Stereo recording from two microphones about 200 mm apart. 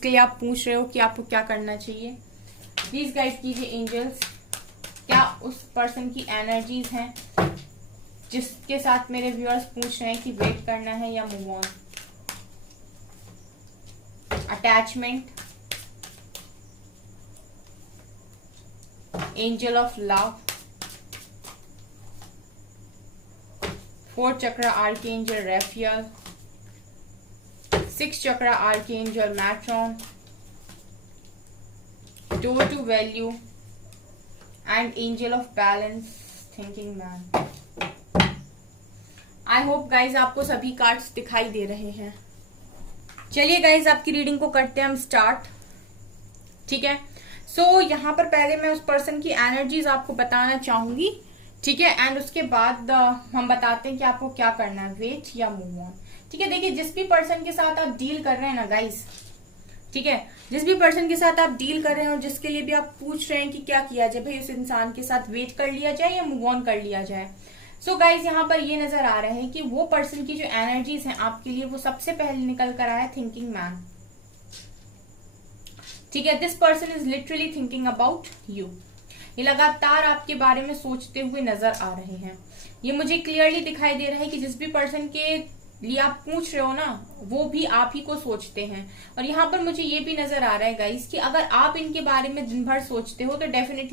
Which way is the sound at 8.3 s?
50° right (ahead or behind).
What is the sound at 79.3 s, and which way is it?
A woman's voice, 55° right (ahead or behind).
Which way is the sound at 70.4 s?
50° right (ahead or behind).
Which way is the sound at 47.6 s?
55° right (ahead or behind).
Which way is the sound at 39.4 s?
60° right (ahead or behind).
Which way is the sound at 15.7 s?
30° right (ahead or behind).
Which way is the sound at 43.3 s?
50° right (ahead or behind).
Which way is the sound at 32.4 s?
55° right (ahead or behind).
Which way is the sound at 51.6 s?
50° right (ahead or behind).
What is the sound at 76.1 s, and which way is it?
A woman's voice, 50° right (ahead or behind).